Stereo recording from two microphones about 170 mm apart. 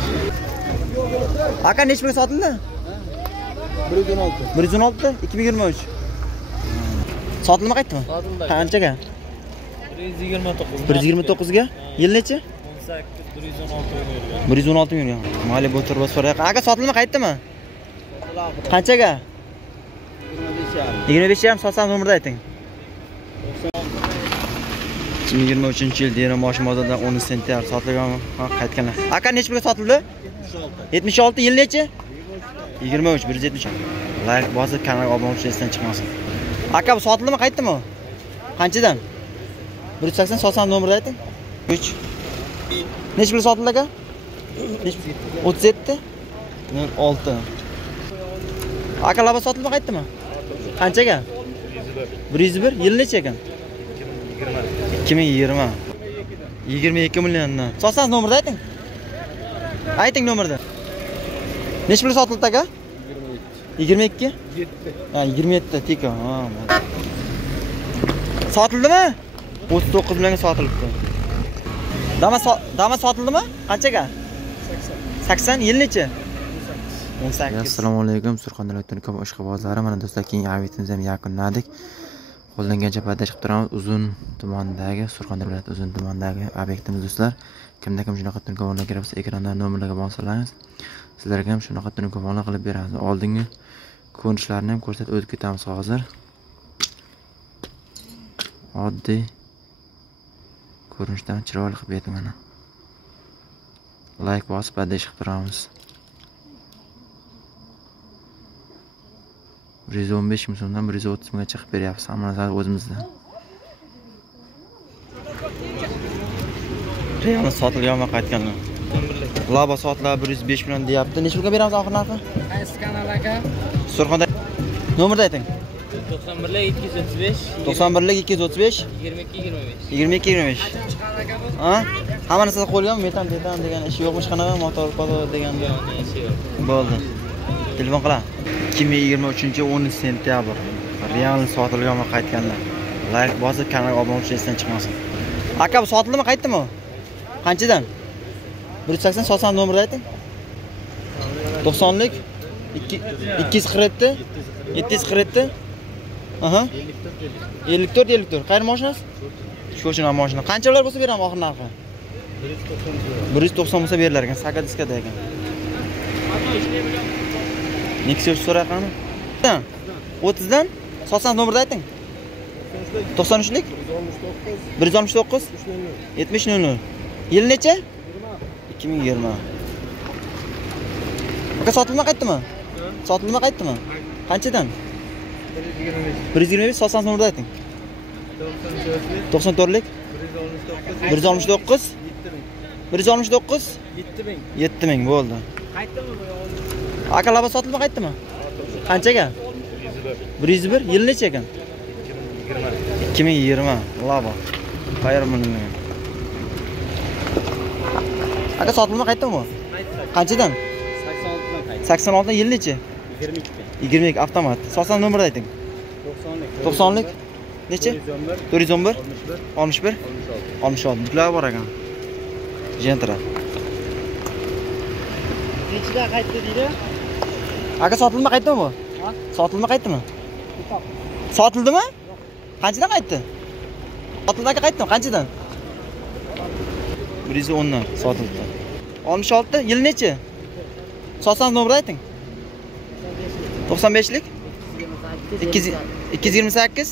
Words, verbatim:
Aka necha pulga sotildi? bir yuz o'n olti. bir yuz o'n olti ikki ming yigirma uch. Sotilma qaytdimi? Sotildi. Qanchaga? bir yuz yigirma to'qqiz. bir yuz yigirma to'qqiz ga? Yil necha? o'n sakkiz bir yuz o'n olti ming. bir yuz o'n olti ming. Malibu turbosi bor. Aka sotilma qaytdimi? Qanchaga? yigirma besh ham sotsam nomerda ayting. ikki ming yigirma uchinchi yil Dera moshina bozordan o'n sentyabr sotilganmi? Ha, qaytganlar. Aka necha pulga sotildi? yetmish olti. Yil necha? yigirma uch bir yuz yetmish. Like bosib kanalga obuna bo'lishingizdan chiqmasin. Aka bu sotildimi, qaytdimi? Qanchadan? bir yuz sakson sotsam nomerda ayting. uch. Necha pulga sotildi aka? o'ttiz yetti nol olti. Aka laba sotildimi, qaytdimi? Qanchaga? bir yuz bir. Yil necha ekan? ikki ming yigirma. yigirma ikki milliondan. Sotsangiz nomerda ayting. Ayting nomerda. Necha pulga sotildi aka? yigirma ikki. yetti. Ha, yigirma yetti tika. Ha. Sotildimi? o'ttiz to'qqiz millionga sotilibdi. Dama dama sotildimi? Qanchaga? sakson. sakson. Yil necha? o'n sakkiz. Assalomu alaykum. Surxondaryo ishqibozlari. Mana do'stlar, keyingi videomizni ham yakunladik. Qo'llangancha pardash qilib turamiz. Uzun tumandagi, Surxondaryo viloyati Uzun tumandagi obyektimiz do'stlar. Kimda kim shunaqa telefonlarga kiribsa, ekranda nomerlarga bossangiz, sizlarga ham shunaqa telefonlar qilib beramiz. Oldingi ko'rinishlarni ham ko'rsatib o'tib ketamiz hozir. Oddiy ko'rinishdan chiroyli qilib berdim mana. Like bosib pardash qilib turamiz. bir yuz o'n besh ming so'mdan bir yuz o'ttiz minggacha qilib beryapmiz. Hammasi o'zimizda. Real sotilganmi qaytganlar? Laba soatlar bir yuz besh million deyapti. Necha pulga beramiz oxir narxi? Qaysi kanal aka? Surxondaryo. Nomerda ayting. to'qson bir ikki yuz o'ttiz besh. to'qson bir ikki yuz o'ttiz besh. yigirma ikki yigirma besh. yigirma ikki yigirma besh. Qachon chiqadi aka bu? Ha? Hamma narsa qo'yilganmi? Metan, metan degan ish yo'qmi, hech qanaqa motor kodo degan ish yo'q. Bo'ldi. Telefon qiling. ikki ming yigirma uchinchi o'n sentyabr. Real sotilganmi qaytganlar. Like bosib kanalga obuna bo'lishingizdan chiqmasin. Aka bu sotildimi, qaytdimi? Qanchadan? bir yuz sakson sotsam nomerda ayting. to'qsonlik ikki yuz qirq yetti yetti yuz qirq yetti. Aha. ellik to'rt ellik to'rt. Qayerda mashinasi? Sho'china mashina. Qanchalar bo'lsa beraman oxir narxi? bir yuz to'qson bo'lsa berilar ekan, sakkiz diskada ekan. Nexus so'raqani? o'ttiz dan sotsam nomerda ayting. to'qson uchlik bir yuz oltmish to'qqiz yetmish nol nol. Yil necha? ikki ming yigirma. Aka sotilma qaytdimi? Sotilma qaytdimi? Qanchadan? bir yuz yigirma besh sotsam nomerda ayting. to'qson to'rtlik bir yuz oltmish to'qqiz bir yuz oltmish to'qqiz yetti ming. yetti ming bo'ldi. Qaytdimi bu? Aka laba sotilma qaytdimi? Qanchaga? bir yuz bir. Yil necha ekan? ikki ming yigirma. Laba. Qayerda bunday? Aka sotilma qaytdimi bu? Qanchadan? sakson olti dan qaytdi. sakson olti. Yil necha? yigirma ikki. yigirma ikki avtomat. Sotsam nomerda ayting. to'qsonlik. to'qsonlik necha? to'rt yuz o'n bir oltmish bir oltmish olti. Bular bor ekan. Gentra. Nechiga qaytdi deydi? Aka sotilma qaytdimi bu? Ha? Sotilma qaytdimi? Sotildimi? Qanchadan qaytdi? Sotildi aka, qaytdimi? Qanchadan? bir yuz o'n dan sotildi. oltmish olti. Yil necha? Sotsam nomerda ayting. to'qson beshlik ikki yuz yigirma sakkiz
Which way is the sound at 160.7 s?
45° left (ahead or behind).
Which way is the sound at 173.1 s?
20° left (ahead or behind).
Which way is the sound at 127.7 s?
30° left (ahead or behind).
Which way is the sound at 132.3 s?
10° left (ahead or behind).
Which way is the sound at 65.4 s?
25° left (ahead or behind).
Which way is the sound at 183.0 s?
40° left (ahead or behind).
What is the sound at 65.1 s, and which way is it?
Speech, 35° left (ahead or behind).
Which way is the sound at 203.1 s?
10° left (ahead or behind).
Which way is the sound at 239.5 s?
10° left (ahead or behind).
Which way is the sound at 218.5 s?
5° left (ahead or behind).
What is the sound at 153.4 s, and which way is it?
Speech, 55° left (ahead or behind).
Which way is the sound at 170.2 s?
20° left (ahead or behind).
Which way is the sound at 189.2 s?
45° left (ahead or behind).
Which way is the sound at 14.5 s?
35° left (ahead or behind).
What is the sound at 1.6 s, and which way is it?
Speech, 55° left (ahead or behind).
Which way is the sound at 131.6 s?
25° left (ahead or behind).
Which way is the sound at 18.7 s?
30° left (ahead or behind).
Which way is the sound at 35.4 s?
15° left (ahead or behind).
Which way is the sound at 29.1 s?
15° left (ahead or behind).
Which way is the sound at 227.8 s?
15° left (ahead or behind).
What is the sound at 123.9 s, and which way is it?
Speech, 5° left (ahead or behind).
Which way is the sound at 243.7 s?
10° left (ahead or behind).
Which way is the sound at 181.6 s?
10° left (ahead or behind).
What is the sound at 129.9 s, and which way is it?
Speech, 15° left (ahead or behind).